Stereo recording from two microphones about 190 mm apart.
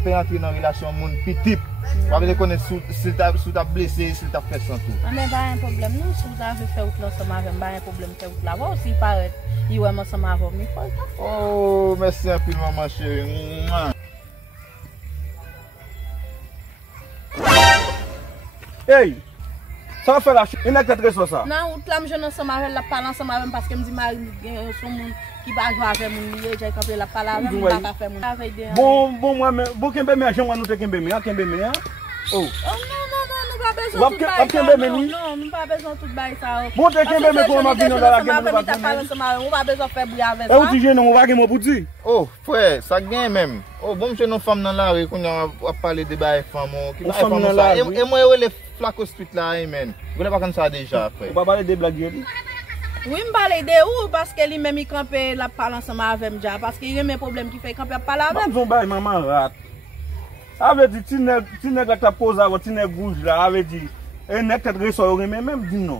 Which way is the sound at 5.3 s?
Centre (ahead or behind).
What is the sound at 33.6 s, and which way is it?
A woman's voice, 10° left (ahead or behind).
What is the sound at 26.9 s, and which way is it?
A woman's voice, centre (ahead or behind).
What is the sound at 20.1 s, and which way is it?
Speech, 5° left (ahead or behind).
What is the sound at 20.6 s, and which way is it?
Speech, 20° left (ahead or behind).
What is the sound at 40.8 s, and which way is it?
A man's voice, 45° left (ahead or behind).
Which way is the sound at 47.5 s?
Centre (ahead or behind).